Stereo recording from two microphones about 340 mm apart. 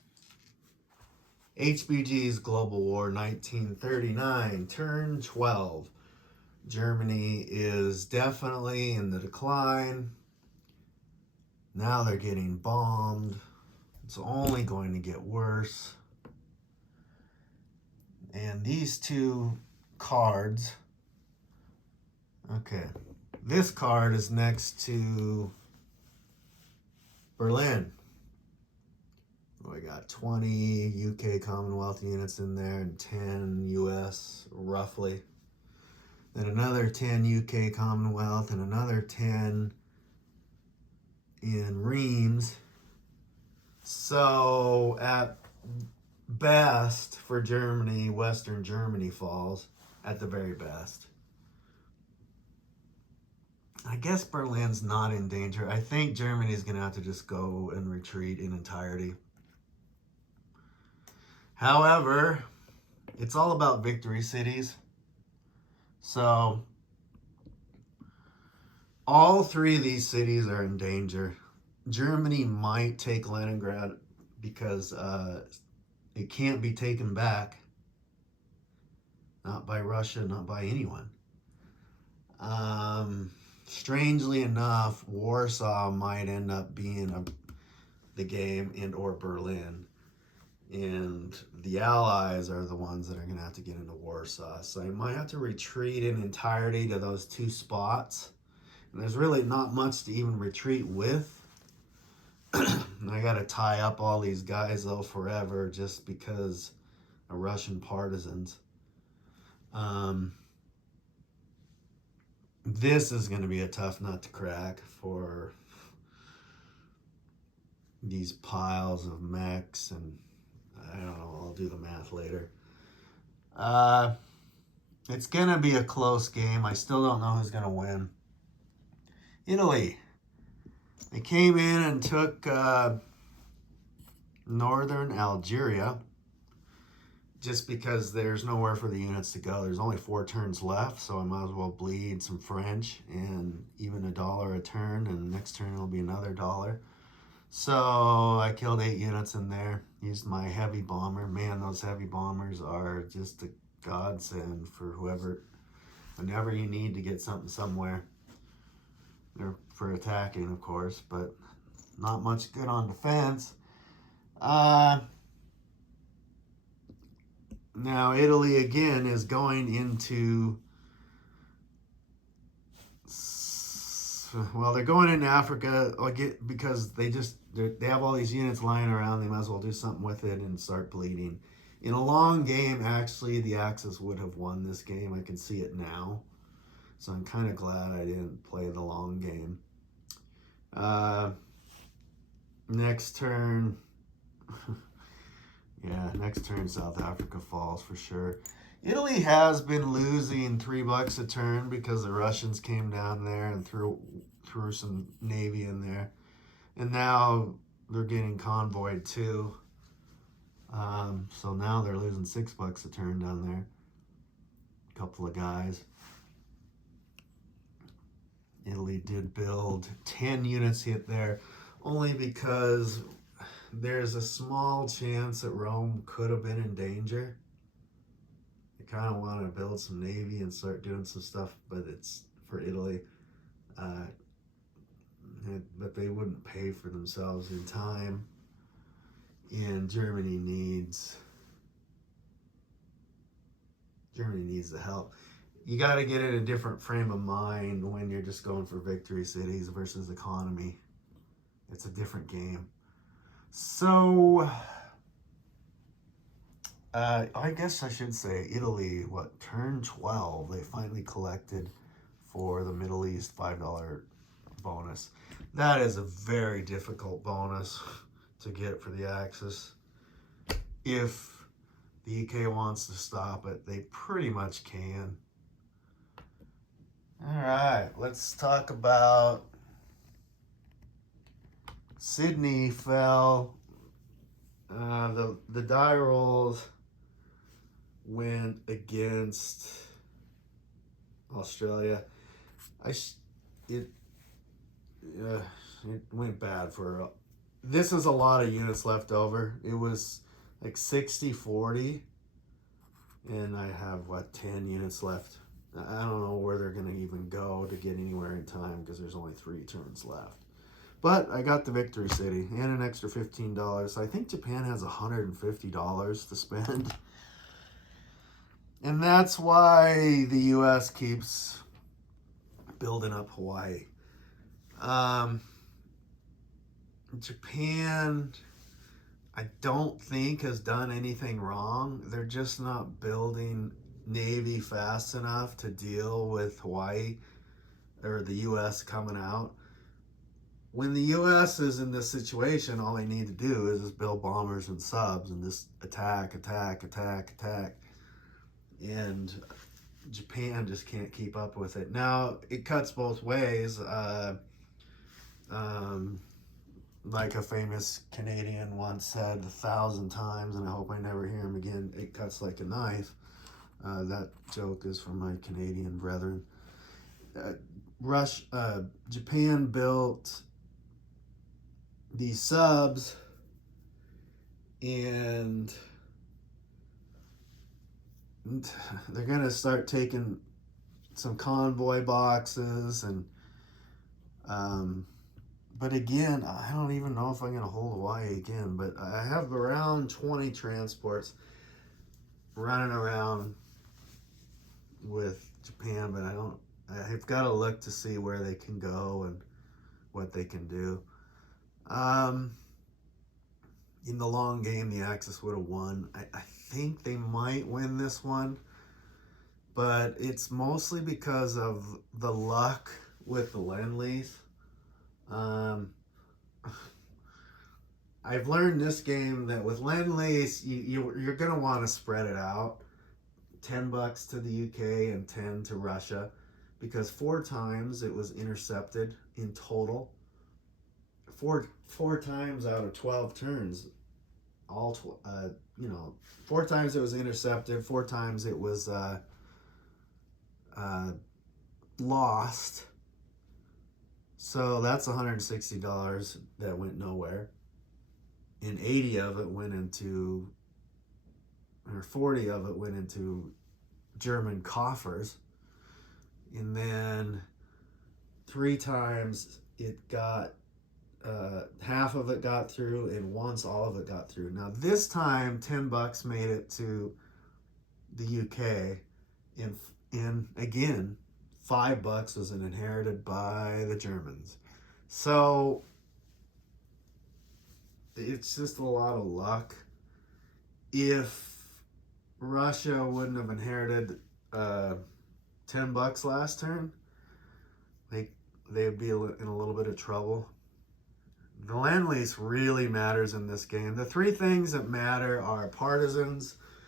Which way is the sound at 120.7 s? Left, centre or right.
Centre.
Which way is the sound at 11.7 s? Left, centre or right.
Centre.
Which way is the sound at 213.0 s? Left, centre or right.
Centre.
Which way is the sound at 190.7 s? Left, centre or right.
Centre.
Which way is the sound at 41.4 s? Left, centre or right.
Centre.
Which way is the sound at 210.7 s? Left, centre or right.
Centre.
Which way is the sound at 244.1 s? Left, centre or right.
Centre.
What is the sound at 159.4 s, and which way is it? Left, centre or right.
Speech, centre.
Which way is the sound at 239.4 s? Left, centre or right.
Centre.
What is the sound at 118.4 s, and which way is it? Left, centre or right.
Speech, centre.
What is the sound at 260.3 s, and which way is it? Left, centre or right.
Speech, centre.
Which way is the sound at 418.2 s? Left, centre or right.
Centre.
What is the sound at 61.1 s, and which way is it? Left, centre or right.
Speech, centre.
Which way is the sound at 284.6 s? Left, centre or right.
Centre.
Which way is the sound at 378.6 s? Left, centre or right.
Centre.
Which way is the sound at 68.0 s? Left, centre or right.
Centre.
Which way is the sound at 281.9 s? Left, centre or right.
Centre.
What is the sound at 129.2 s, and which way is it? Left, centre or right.
Speech, centre.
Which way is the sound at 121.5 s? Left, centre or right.
Centre.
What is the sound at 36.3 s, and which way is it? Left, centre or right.
Speech, centre.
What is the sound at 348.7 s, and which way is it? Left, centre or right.
A man's voice, centre.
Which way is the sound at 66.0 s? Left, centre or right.
Centre.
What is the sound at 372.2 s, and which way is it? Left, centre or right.
Speech, centre.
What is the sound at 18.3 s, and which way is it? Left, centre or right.
Speech, centre.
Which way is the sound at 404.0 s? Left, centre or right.
Centre.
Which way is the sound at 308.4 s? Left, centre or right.
Centre.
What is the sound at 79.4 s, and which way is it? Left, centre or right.
Speech, centre.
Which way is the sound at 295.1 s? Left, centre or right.
Centre.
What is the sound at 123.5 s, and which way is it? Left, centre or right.
Speech, centre.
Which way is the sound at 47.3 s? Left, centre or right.
Centre.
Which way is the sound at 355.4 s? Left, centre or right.
Centre.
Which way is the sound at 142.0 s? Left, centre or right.
Centre.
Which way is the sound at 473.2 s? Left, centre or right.
Centre.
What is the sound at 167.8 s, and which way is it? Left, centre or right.
Speech, centre.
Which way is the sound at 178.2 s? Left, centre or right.
Centre.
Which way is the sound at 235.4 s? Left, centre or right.
Centre.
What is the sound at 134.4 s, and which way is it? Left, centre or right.
Speech, centre.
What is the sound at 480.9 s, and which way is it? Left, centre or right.
Speech, centre.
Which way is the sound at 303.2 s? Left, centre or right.
Centre.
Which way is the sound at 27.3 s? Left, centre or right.
Centre.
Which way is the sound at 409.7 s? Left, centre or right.
Centre.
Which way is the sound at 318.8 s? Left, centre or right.
Centre.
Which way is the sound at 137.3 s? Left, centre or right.
Centre.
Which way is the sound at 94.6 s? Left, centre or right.
Centre.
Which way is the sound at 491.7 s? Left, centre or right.
Centre.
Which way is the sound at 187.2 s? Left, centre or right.
Centre.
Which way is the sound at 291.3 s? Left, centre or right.
Centre.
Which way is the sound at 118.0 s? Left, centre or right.
Centre.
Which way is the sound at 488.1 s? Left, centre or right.
Centre.